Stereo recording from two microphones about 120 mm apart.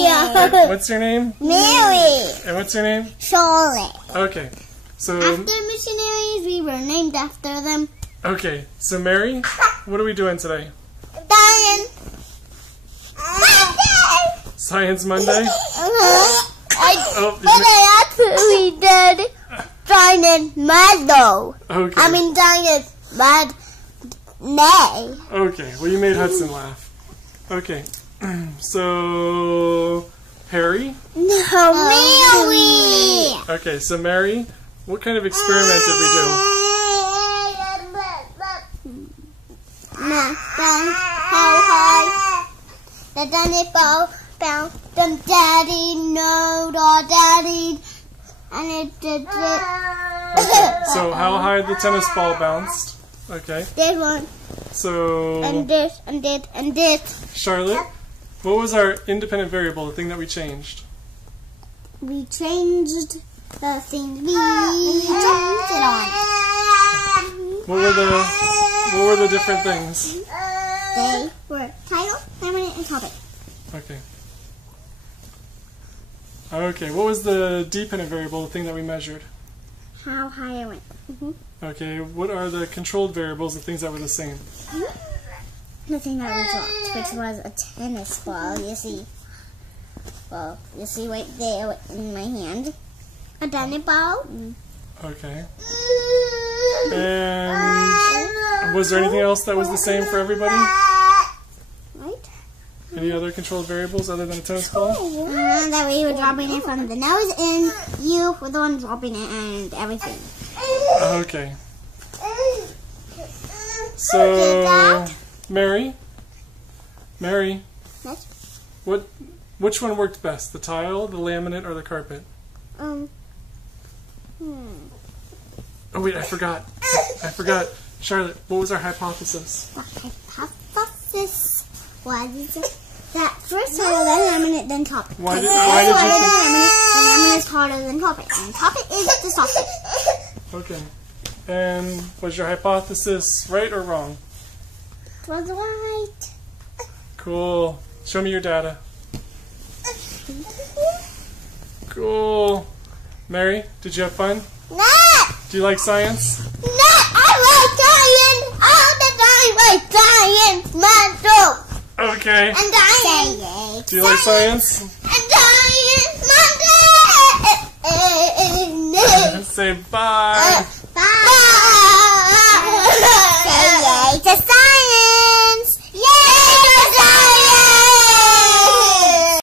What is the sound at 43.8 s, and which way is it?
A child's voice, 40° right (ahead or behind).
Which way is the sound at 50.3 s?
25° right (ahead or behind).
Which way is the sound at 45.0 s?
25° right (ahead or behind).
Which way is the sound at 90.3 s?
5° right (ahead or behind).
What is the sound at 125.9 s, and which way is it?
Speech, centre (ahead or behind).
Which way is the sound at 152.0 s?
5° right (ahead or behind).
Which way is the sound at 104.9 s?
60° right (ahead or behind).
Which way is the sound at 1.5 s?
20° right (ahead or behind).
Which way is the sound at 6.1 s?
5° right (ahead or behind).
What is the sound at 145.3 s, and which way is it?
A child's voice, 25° right (ahead or behind).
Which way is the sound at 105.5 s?
15° right (ahead or behind).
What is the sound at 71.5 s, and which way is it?
A child's voice, 60° right (ahead or behind).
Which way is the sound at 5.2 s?
40° left (ahead or behind).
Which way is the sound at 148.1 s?
10° right (ahead or behind).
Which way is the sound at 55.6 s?
90° right.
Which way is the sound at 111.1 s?
5° right (ahead or behind).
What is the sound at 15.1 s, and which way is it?
A child's voice, 20° right (ahead or behind).